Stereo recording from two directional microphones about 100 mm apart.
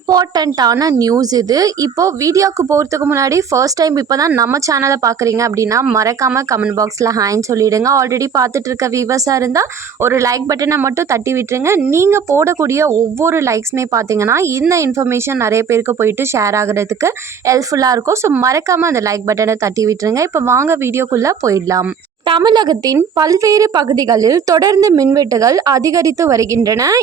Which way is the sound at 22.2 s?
50° right (ahead or behind).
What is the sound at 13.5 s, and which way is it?
A woman's voice, 30° right (ahead or behind).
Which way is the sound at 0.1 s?
40° right (ahead or behind).